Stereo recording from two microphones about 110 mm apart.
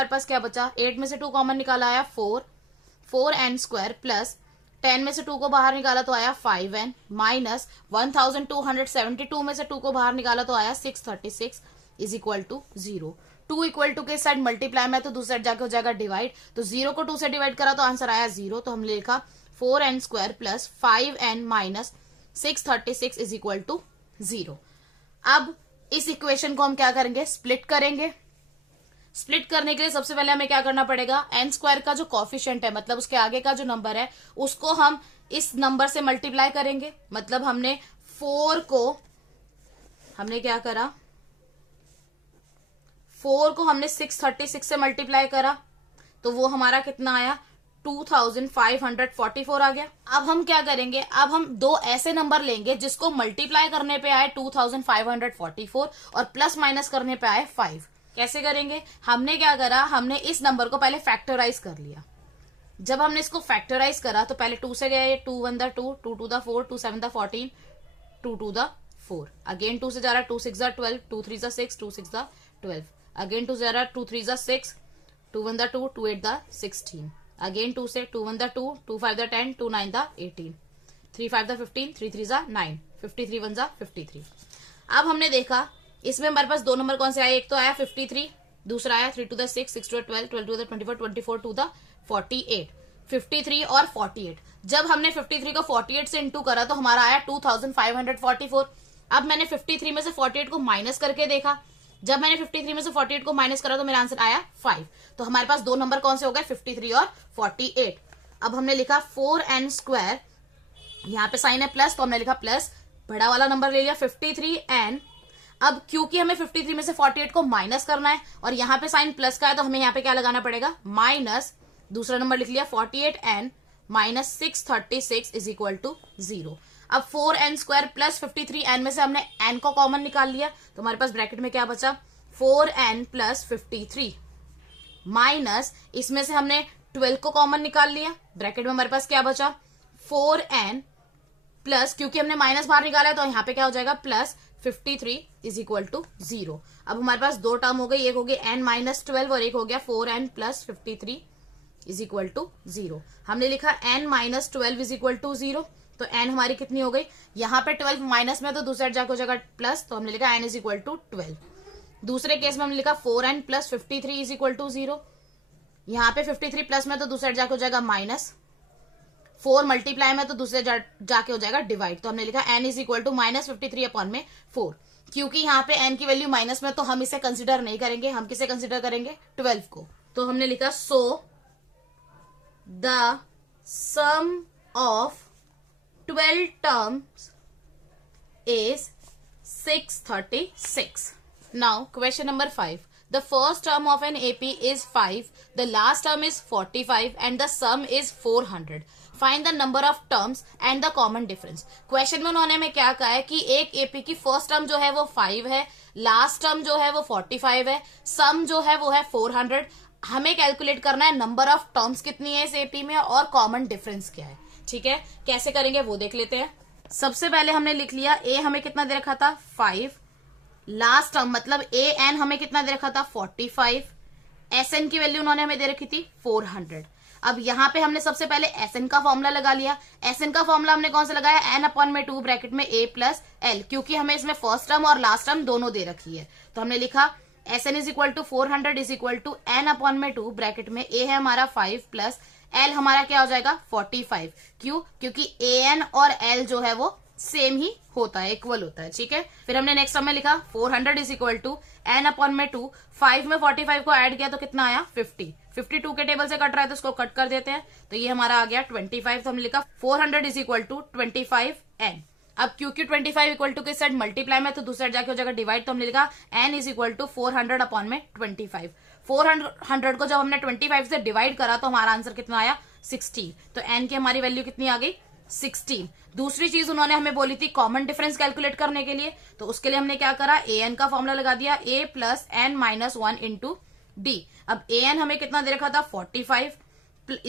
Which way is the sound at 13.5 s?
25° right (ahead or behind).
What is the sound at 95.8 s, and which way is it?
A woman's voice, 35° right (ahead or behind).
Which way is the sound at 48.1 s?
30° right (ahead or behind).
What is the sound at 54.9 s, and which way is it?
Speech, 30° right (ahead or behind).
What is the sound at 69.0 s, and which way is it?
Speech, 35° right (ahead or behind).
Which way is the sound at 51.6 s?
40° right (ahead or behind).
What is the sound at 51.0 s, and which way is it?
A woman's voice, 55° right (ahead or behind).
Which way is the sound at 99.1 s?
45° right (ahead or behind).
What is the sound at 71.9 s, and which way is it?
A woman's voice, 35° right (ahead or behind).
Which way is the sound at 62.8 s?
30° right (ahead or behind).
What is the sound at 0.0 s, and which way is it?
A woman's voice, 30° right (ahead or behind).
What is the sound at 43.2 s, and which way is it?
A woman's voice, 30° right (ahead or behind).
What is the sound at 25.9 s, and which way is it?
A woman's voice, 30° right (ahead or behind).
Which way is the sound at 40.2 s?
30° right (ahead or behind).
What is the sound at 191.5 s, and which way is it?
A woman's voice, 40° right (ahead or behind).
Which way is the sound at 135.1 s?
35° right (ahead or behind).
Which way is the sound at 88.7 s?
50° right (ahead or behind).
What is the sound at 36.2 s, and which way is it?
A woman's voice, 30° right (ahead or behind).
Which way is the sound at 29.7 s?
35° right (ahead or behind).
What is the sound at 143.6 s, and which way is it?
A woman's voice, 35° right (ahead or behind).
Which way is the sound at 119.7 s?
40° right (ahead or behind).